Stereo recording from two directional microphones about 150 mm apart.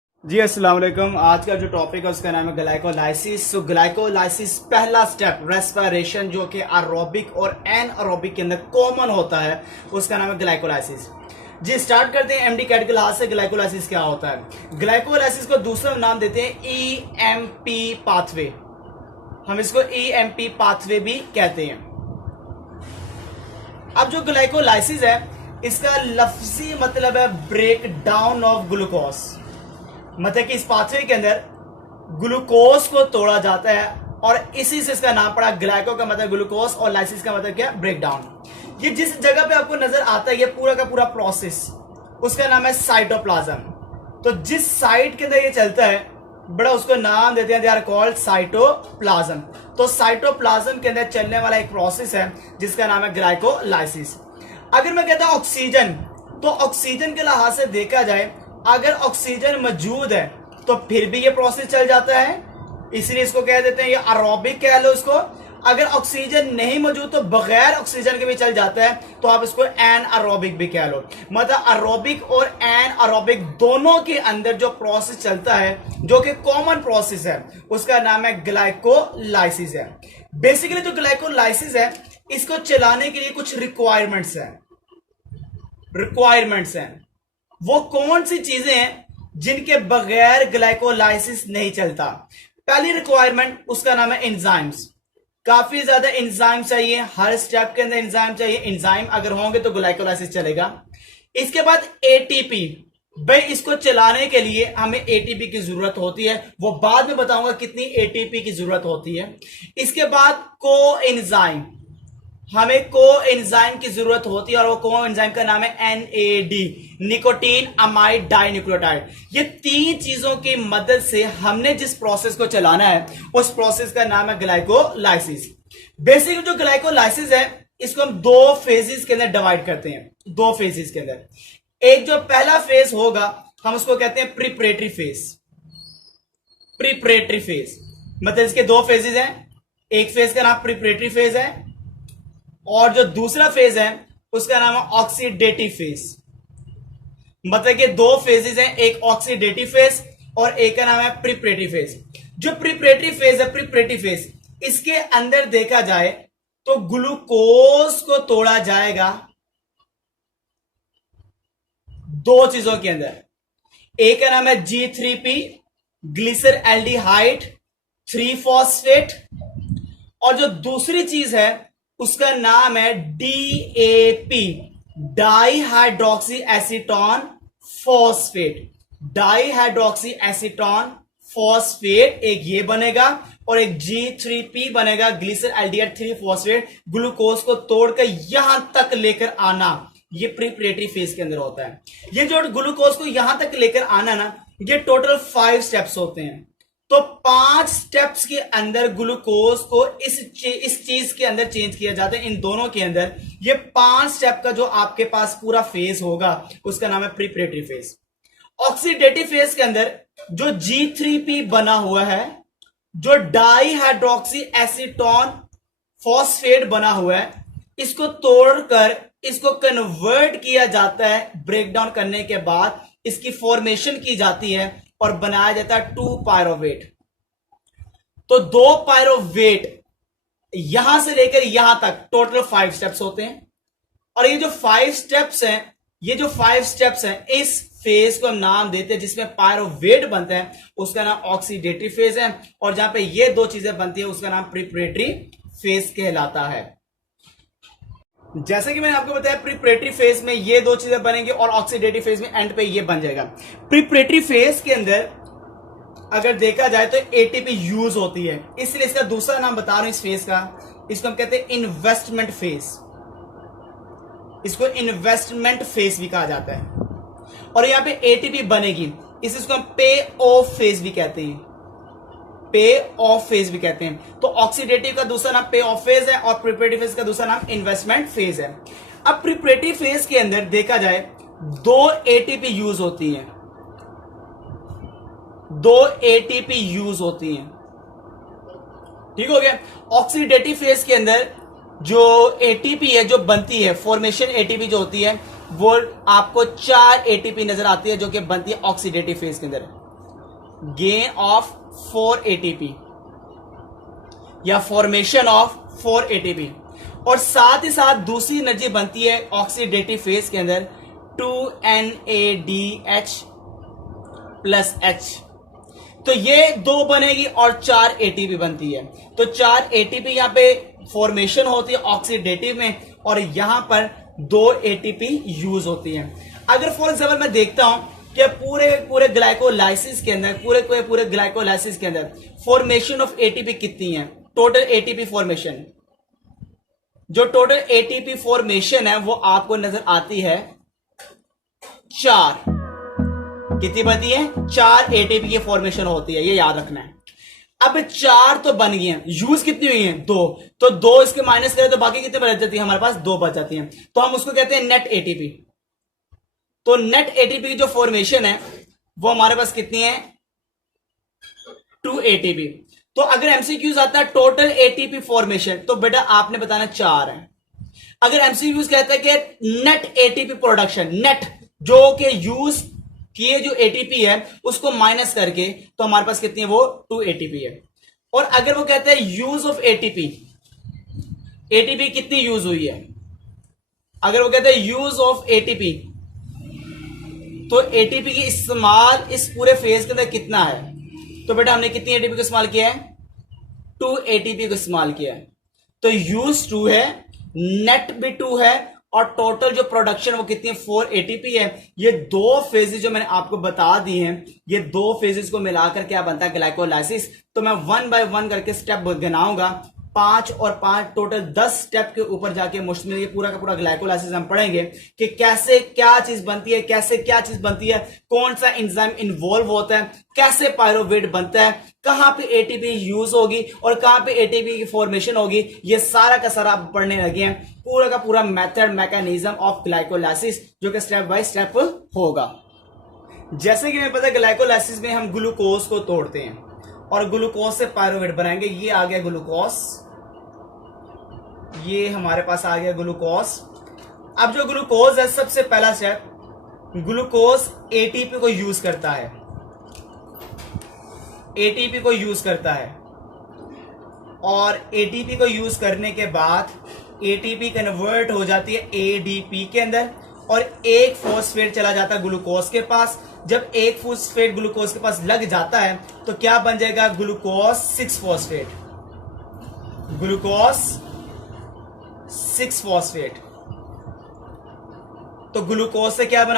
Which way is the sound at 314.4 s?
35° left (ahead or behind).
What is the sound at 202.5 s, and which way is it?
Speech, 50° left (ahead or behind).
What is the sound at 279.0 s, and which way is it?
Speech, 40° left (ahead or behind).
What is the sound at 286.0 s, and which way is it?
A woman's voice, 35° left (ahead or behind).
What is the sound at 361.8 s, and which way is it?
Speech, 35° left (ahead or behind).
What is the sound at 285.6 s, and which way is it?
Speech, 35° left (ahead or behind).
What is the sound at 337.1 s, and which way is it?
Speech, 35° left (ahead or behind).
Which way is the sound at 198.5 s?
45° left (ahead or behind).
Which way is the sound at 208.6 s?
45° left (ahead or behind).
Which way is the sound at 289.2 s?
35° left (ahead or behind).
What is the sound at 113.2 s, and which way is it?
Speech, 55° left (ahead or behind).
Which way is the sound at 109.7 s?
50° left (ahead or behind).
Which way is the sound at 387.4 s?
35° left (ahead or behind).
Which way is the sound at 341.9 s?
35° left (ahead or behind).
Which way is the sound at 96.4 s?
55° left (ahead or behind).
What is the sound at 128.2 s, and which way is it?
Speech, 45° left (ahead or behind).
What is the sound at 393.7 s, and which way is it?
Speech, 30° left (ahead or behind).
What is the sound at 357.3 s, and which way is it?
Speech, 35° left (ahead or behind).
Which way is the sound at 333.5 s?
35° left (ahead or behind).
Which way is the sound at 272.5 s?
45° left (ahead or behind).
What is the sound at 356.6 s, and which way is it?
Speech, 35° left (ahead or behind).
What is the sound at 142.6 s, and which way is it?
Speech, 50° left (ahead or behind).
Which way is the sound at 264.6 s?
45° left (ahead or behind).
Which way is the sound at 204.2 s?
45° left (ahead or behind).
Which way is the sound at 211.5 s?
45° left (ahead or behind).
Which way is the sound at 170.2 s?
45° left (ahead or behind).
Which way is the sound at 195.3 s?
45° left (ahead or behind).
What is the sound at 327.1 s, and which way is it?
A man's voice, 40° left (ahead or behind).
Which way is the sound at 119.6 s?
50° left (ahead or behind).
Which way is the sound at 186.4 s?
45° left (ahead or behind).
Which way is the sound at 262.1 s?
55° left (ahead or behind).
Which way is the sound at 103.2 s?
50° left (ahead or behind).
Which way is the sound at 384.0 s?
35° left (ahead or behind).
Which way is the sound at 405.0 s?
40° left (ahead or behind).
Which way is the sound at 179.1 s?
45° left (ahead or behind).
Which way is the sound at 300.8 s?
30° left (ahead or behind).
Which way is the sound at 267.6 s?
40° left (ahead or behind).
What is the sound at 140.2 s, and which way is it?
Speech, 50° left (ahead or behind).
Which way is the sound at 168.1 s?
45° left (ahead or behind).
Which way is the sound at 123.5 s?
60° left (ahead or behind).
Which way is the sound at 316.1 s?
35° left (ahead or behind).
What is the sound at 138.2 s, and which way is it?
Speech, 50° left (ahead or behind).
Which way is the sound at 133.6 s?
50° left (ahead or behind).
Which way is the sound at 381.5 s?
35° left (ahead or behind).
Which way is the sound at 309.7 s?
30° left (ahead or behind).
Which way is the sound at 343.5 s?
35° left (ahead or behind).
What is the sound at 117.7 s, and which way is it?
Speech, 50° left (ahead or behind).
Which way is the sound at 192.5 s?
45° left (ahead or behind).